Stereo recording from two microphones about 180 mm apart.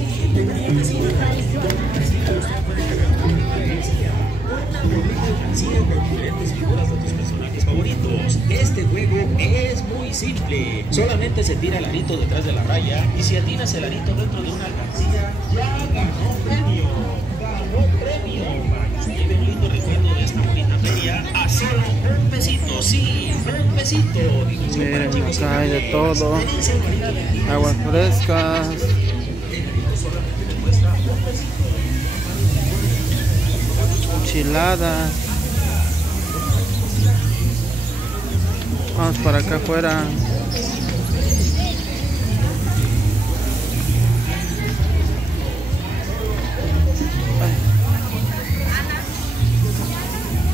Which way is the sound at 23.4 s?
60° left (ahead or behind).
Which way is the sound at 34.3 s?
5° left (ahead or behind).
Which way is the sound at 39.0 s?
5° left (ahead or behind).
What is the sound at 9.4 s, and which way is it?
Speech, 70° left (ahead or behind).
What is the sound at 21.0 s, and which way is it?
Music, 60° left (ahead or behind).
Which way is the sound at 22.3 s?
55° left (ahead or behind).